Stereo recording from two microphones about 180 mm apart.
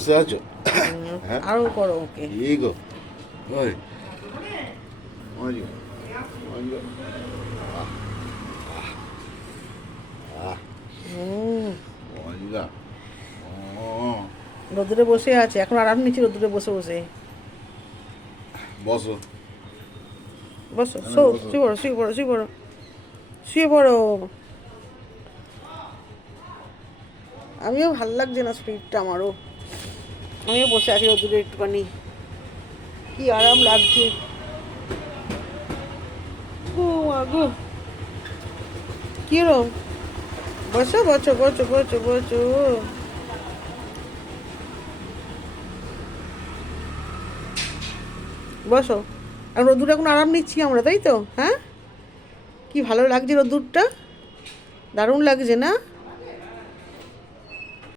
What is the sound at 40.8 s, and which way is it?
A woman's voice, 20° left (ahead or behind).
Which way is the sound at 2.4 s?
65° left (ahead or behind).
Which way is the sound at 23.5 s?
10° left (ahead or behind).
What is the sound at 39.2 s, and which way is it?
Speech, 10° left (ahead or behind).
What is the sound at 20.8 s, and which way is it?
A woman's voice, 10° left (ahead or behind).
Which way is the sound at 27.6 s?
20° left (ahead or behind).